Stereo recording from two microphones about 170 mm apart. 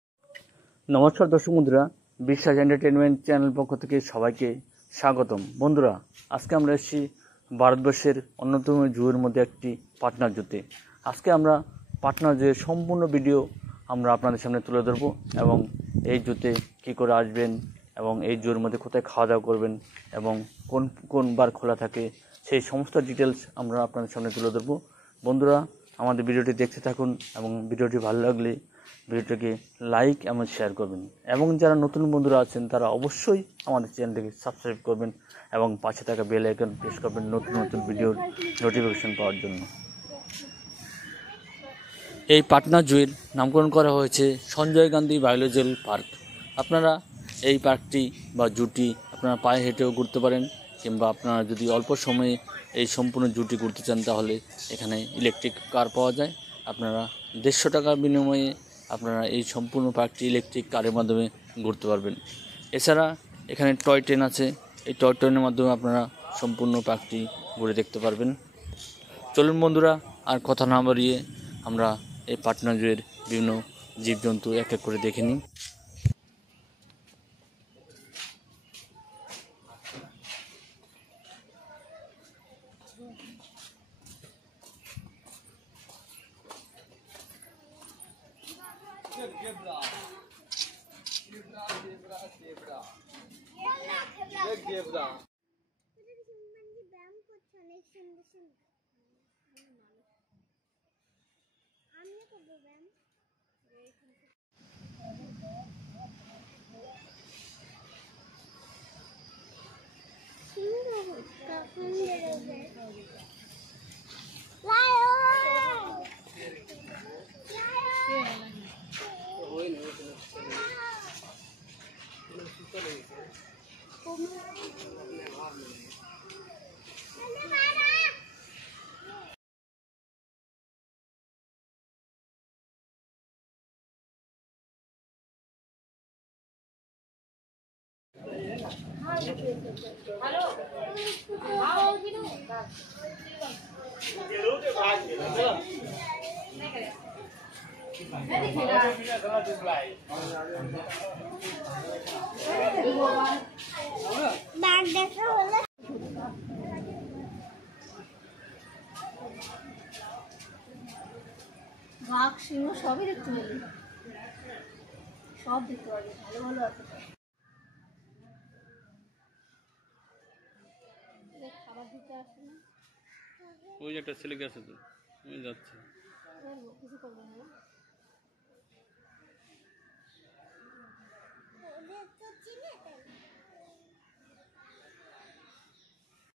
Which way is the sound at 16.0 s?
5° right (ahead or behind).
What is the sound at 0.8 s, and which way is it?
A man's voice, 10° right (ahead or behind).